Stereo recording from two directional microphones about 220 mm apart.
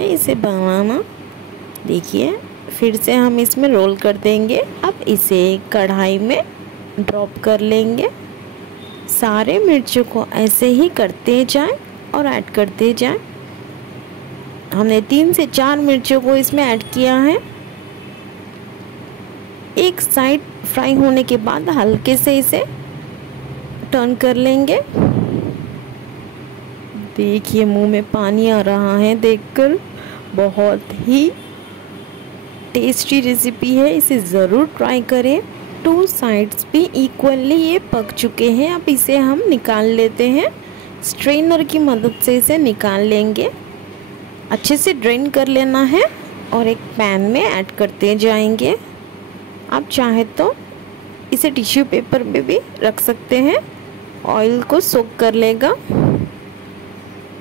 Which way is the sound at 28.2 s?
50° right (ahead or behind).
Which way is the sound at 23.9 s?
50° right (ahead or behind).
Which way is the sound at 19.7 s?
50° right (ahead or behind).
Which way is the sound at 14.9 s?
50° right (ahead or behind).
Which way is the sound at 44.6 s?
50° right (ahead or behind).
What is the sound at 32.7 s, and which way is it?
A woman's voice, 45° right (ahead or behind).